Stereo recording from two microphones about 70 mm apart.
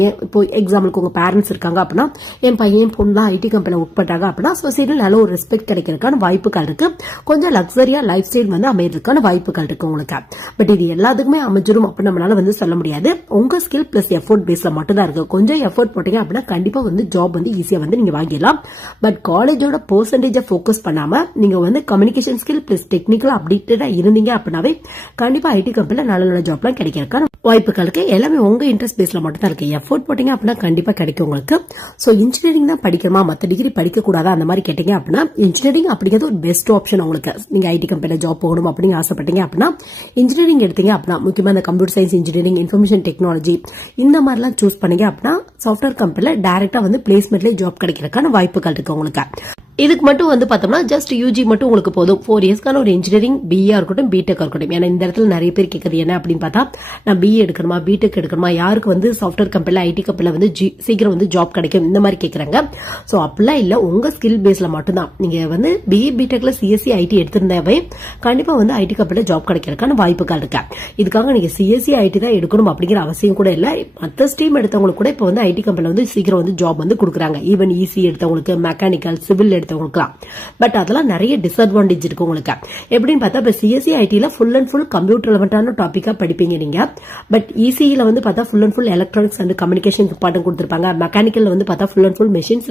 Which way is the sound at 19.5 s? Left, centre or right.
Left.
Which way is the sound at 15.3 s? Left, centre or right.
Left.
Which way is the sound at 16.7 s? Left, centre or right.
Left.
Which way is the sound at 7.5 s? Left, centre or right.
Left.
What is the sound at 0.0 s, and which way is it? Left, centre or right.
A woman's voice, left.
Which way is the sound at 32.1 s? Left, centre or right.
Left.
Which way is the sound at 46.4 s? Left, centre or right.
Left.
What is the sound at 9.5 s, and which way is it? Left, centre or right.
Speech, left.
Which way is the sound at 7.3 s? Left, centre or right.
Left.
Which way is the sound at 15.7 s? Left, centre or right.
Left.